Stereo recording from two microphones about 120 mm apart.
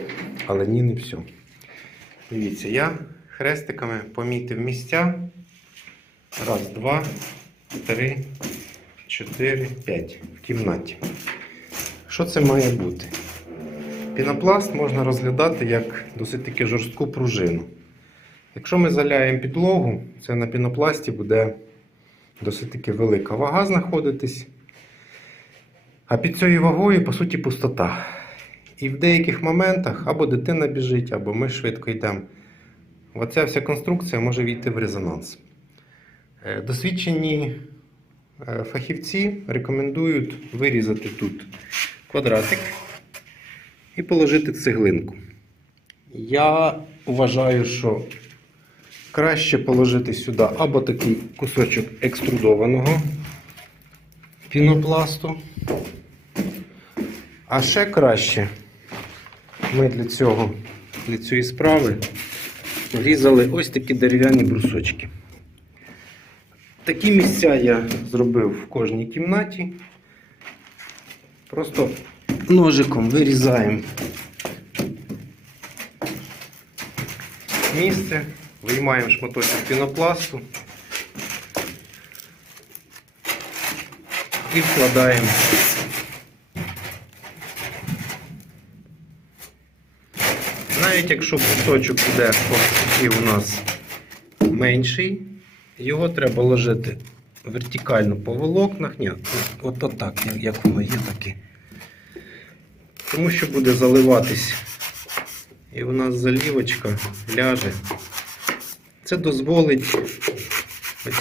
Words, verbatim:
Але ні, не все. Дивіться, я хрестиками помітив місця. Раз, два, три, чотири, п'ять в кімнаті. Що це має бути? Пінопласт можна розглядати як досить таки жорстку пружину. Якщо ми заляємо підлогу, це на пінопласті буде досить таки велика вага знаходитись. А під цією вагою, по суті, пустота. І в деяких моментах або дитина біжить, або ми швидко йдемо. Оця вся конструкція може війти в резонанс. Досвідчені фахівці рекомендують вирізати тут квадратик і положити цеглинку. Я вважаю, що краще положити сюди або такий кусочок екструдованого пінопласту, а ще краще ми для цього, для цієї справи врізали ось такі дерев'яні брусочки. Такі місця я зробив в кожній кімнаті. Просто ножиком вирізаємо місце, виймаємо шматочок пінопласту і вкладаємо навіть якщо кусочок буде і у нас менший, його треба ложити вертикально по волокнах. Ні, от, от так, як воно є, таке. Тому що буде заливатись і у нас залівочка ляже. Це дозволить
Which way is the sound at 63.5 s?
40° left (ahead or behind).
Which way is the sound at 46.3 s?
40° left (ahead or behind).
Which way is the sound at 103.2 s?
10° left (ahead or behind).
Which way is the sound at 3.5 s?
Centre (ahead or behind).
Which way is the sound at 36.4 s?
40° left (ahead or behind).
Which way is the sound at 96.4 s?
5° left (ahead or behind).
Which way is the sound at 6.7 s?
15° left (ahead or behind).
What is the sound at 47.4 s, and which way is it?
A man's voice, 40° left (ahead or behind).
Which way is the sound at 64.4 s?
25° left (ahead or behind).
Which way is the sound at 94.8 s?
15° left (ahead or behind).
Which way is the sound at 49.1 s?
30° left (ahead or behind).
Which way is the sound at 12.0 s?
35° left (ahead or behind).